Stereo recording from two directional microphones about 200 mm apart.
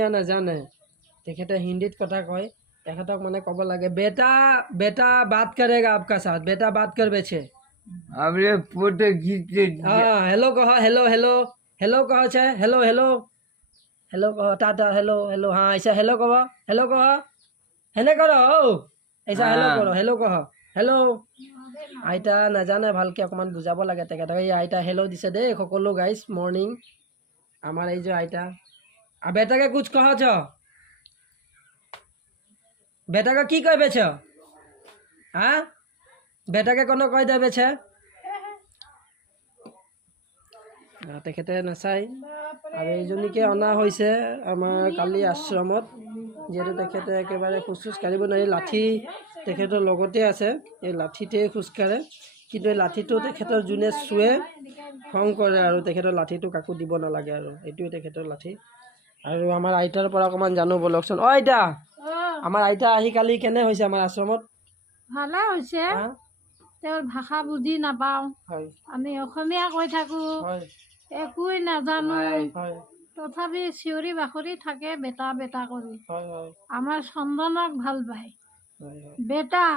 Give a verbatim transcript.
নাজানে তেখেতে হিন্দীত কথা কয় তেখেতক মানে ক'ব লাগে বেটা বেটা বাত কৰেগা आपका साथ बेटा बात कर बेचे हमरे फोटो खींचे हां हेलो कहो हेलो हेलो हेलो कहो छे हेलो हेलो हेलो कहो टाटा हेलो हेलो हां ऐसा हेलो कहो हेलो कहो हेने करो ऐसा हेलो करो हेलो कहो हेलो आइता नाजाने ভালকে অকমান বুজাব লাগে তেখেতক এই আইতা হেলো দিছে দে সকলো গাইস মর্নিং আমার এই যে আইতা आ बेटा के कुछ कहो छ बेटा का की कहबे छ हां बेटा के कोनो कह देबे छ তেখেতে নাচাই আর এইজনীকে অনা হয়েছে আমার কালি আশ্রমত যেহেতু তেখেতে একেবারে খোজ কাঢ়িব নোৱাৰি লাঠি তেখেতৰ লগতে আছে এই লাঠিতে খোজ কাঢ়ে কিন্তু এই লাঠিটো তেখেতৰ যোনে চুৱে খং কৰে আৰু তেখেতৰ লাঠিটো কাকো দিব নালাগে আৰু এইটোৱে তেখেতৰ লাঠি আৰু আমাৰ আইতাৰ পৰা অকমান জানো বলকচোন ও আইতা আমাৰ আইতা আহি কালি কেনে হৈছে আমাৰ আশ্ৰমত ভালে হৈছে তেওঁৰ ভাষা বুজি নাপাও আমি অসমীয়া কৈ থাকো একোই নাজানো তথাপি চিঞৰি বাখৰি থাকে বেটা বেটা কৰি আমাৰ চন্দনক ভাল পায় বেটা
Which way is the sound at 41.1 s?
45° right (ahead or behind).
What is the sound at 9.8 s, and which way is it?
A man's voice, 45° right (ahead or behind).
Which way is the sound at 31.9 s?
30° left (ahead or behind).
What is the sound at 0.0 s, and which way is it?
Speech, 45° right (ahead or behind).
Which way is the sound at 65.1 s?
15° right (ahead or behind).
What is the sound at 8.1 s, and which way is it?
A man's voice, 10° right (ahead or behind).